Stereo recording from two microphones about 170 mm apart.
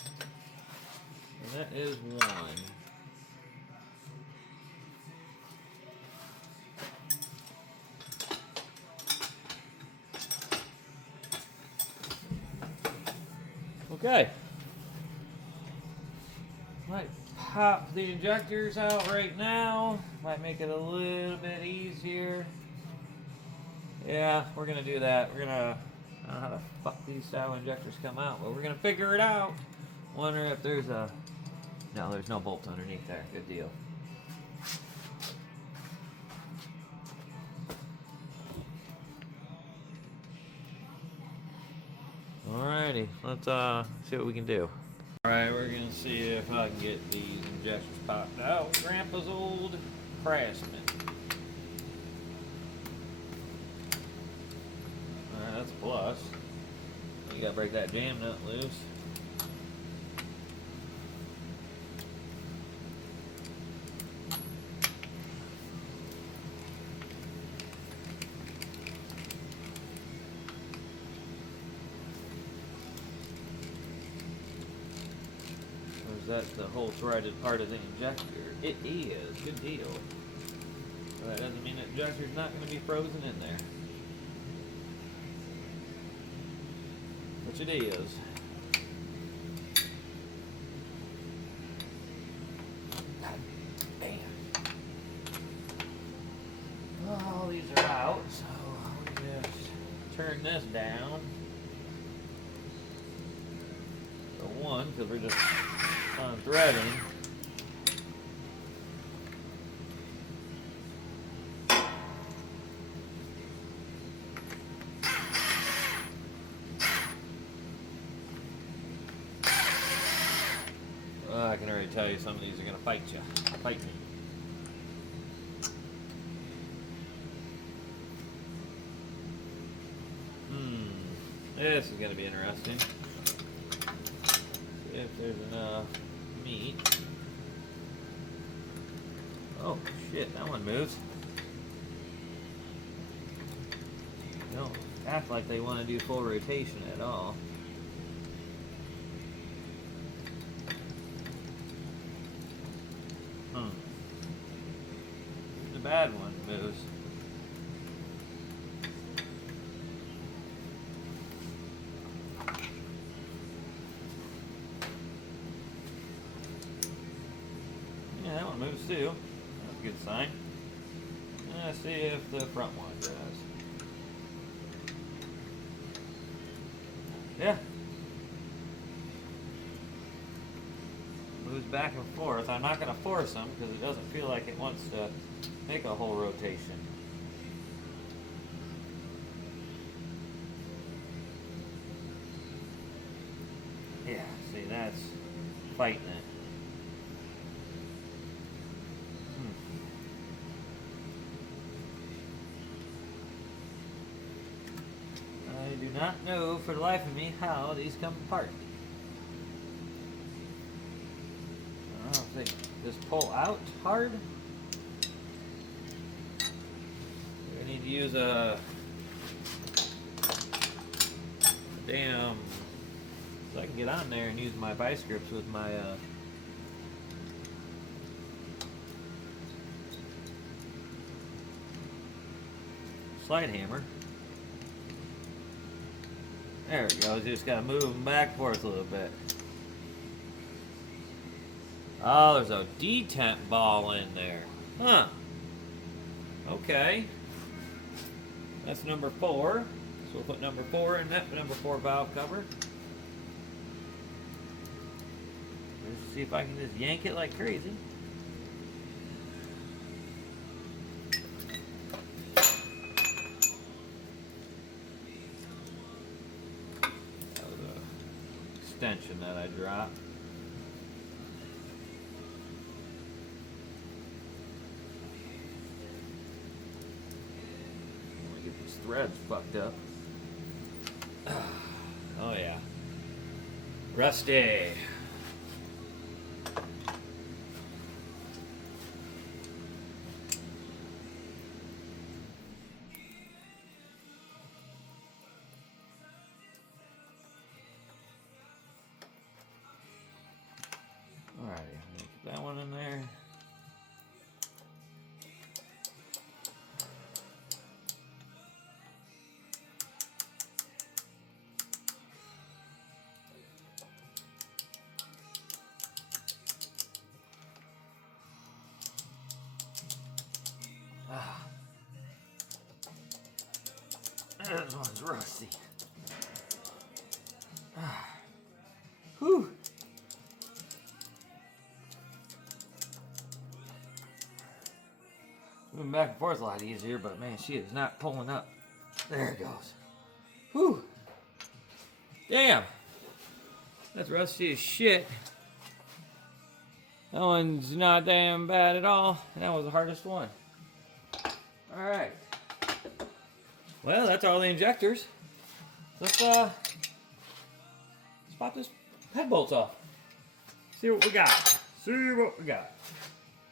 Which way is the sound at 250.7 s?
80° right.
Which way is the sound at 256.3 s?
10° right (ahead or behind).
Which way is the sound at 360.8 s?
60° right (ahead or behind).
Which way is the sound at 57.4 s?
30° right (ahead or behind).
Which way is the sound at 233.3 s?
5° right (ahead or behind).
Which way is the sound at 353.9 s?
55° right (ahead or behind).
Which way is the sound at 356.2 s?
55° right (ahead or behind).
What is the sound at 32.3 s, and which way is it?
Speech, 25° right (ahead or behind).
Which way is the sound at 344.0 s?
60° right (ahead or behind).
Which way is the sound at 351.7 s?
5° left (ahead or behind).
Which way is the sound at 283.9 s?
55° right (ahead or behind).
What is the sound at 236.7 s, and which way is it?
Cutlery, 10° right (ahead or behind).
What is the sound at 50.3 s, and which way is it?
Speech, 25° right (ahead or behind).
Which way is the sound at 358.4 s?
35° right (ahead or behind).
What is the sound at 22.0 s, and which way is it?
Speech, 30° right (ahead or behind).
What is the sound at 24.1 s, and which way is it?
Speech, 40° right (ahead or behind).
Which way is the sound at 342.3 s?
30° right (ahead or behind).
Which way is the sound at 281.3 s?
35° right (ahead or behind).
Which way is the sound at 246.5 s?
60° right (ahead or behind).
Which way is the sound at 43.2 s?
Centre (ahead or behind).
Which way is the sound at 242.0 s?
25° right (ahead or behind).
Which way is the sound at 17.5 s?
25° right (ahead or behind).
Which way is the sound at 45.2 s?
80° right.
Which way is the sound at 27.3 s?
30° right (ahead or behind).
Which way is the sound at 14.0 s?
30° right (ahead or behind).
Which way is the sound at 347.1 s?
35° right (ahead or behind).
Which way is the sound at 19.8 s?
20° right (ahead or behind).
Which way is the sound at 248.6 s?
45° right (ahead or behind).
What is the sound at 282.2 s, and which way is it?
Vehicle, 45° right (ahead or behind).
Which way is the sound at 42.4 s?
40° left (ahead or behind).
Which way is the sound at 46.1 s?
50° right (ahead or behind).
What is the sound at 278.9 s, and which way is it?
Speech, 20° right (ahead or behind).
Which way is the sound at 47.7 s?
30° right (ahead or behind).